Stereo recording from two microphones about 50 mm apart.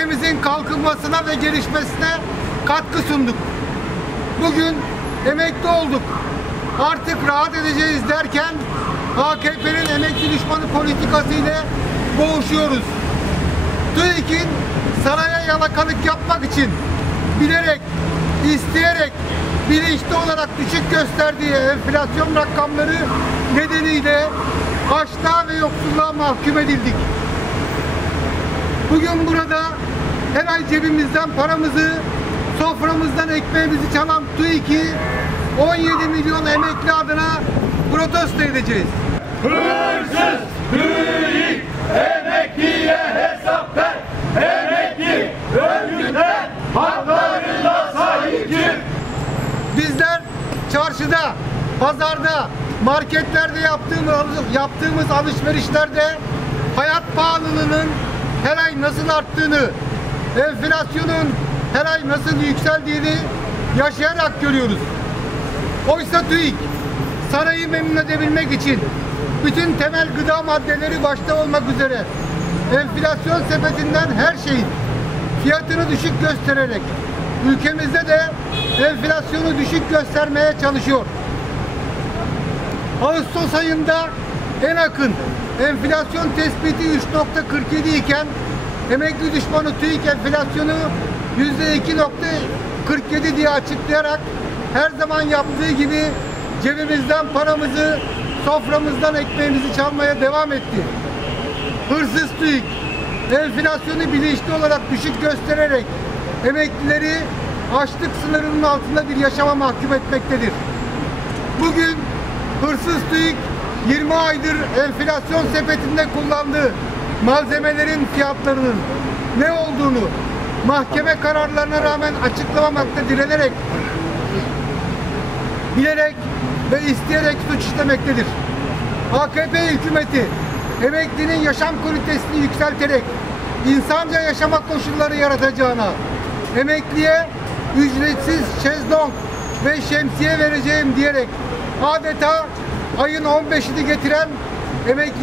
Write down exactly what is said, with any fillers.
ülkemizin kalkınmasına ve gelişmesine katkı sunduk. Bugün emekli olduk. Artık rahat edeceğiz derken A K P'nin emekli düşmanı politikası ile boğuşuyoruz. TÜİK'in saraya yalakalık yapmak için bilerek, isteyerek, bilinçli olarak düşük gösterdiği enflasyon rakamları nedeniyle açlığa ve yoksulluğa mahkum edildik. Bugün burada her ay cebimizden paramızı, soframızdan ekmeğimizi çalan TÜİK'i on yedi milyon emekli adına protesto edeceğiz. Hırsız TÜİK emekliye hesap ver, emekli örgütler haklarına sahiptir. Bizler çarşıda, pazarda, marketlerde yaptığımız, yaptığımız alışverişlerde hayat pahalılığının her ay nasıl arttığını, enflasyonun her ay nasıl yükseldiğini yaşayarak görüyoruz. Oysa TÜİK sarayı memnun edebilmek için bütün temel gıda maddeleri başta olmak üzere enflasyon sepetinden her şeyin fiyatını düşük göstererek ülkemizde de enflasyonu düşük göstermeye çalışıyor. Ağustos ayında en akın enflasyon tespiti üç nokta kırk yedi iken emekli düşmanı TÜİK enflasyonu yüzde iki nokta kırk yedi diye açıklayarak her zaman yaptığı gibi cebimizden paramızı, soframızdan ekmeğimizi çalmaya devam etti. Hırsız TÜİK enflasyonu bilinçli olarak düşük göstererek emeklileri açlık sınırının altında bir yaşama mahkum etmektedir. Bugün hırsız TÜİK yirmi aydır enflasyon sepetinde kullandığı malzemelerin fiyatlarının ne olduğunu mahkeme kararlarına rağmen açıklamamakta direnerek, bilerek ve isteyerek suç işlemektedir. A K P hükümeti emeklinin yaşam kalitesini yükselterek insanca yaşama koşulları yaratacağına, emekliye ücretsiz şezlong ve şemsiye vereceğim diyerek adeta ayın on beşini getiren emekli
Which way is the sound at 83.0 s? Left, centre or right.
Centre.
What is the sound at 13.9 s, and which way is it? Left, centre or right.
Speech, centre.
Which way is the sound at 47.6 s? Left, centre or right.
Right.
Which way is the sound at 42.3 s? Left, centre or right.
Centre.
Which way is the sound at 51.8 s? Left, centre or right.
Centre.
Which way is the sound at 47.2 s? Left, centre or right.
Centre.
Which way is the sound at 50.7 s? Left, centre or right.
Centre.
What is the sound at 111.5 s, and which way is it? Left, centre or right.
Speech, centre.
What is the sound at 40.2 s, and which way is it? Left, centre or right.
Crowd, centre.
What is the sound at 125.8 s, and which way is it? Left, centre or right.
Speech, centre.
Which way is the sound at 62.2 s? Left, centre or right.
Centre.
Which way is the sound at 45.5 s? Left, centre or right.
Right.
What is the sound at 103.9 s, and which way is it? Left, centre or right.
Speech, centre.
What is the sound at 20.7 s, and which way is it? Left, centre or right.
Speech, centre.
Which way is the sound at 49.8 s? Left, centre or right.
Centre.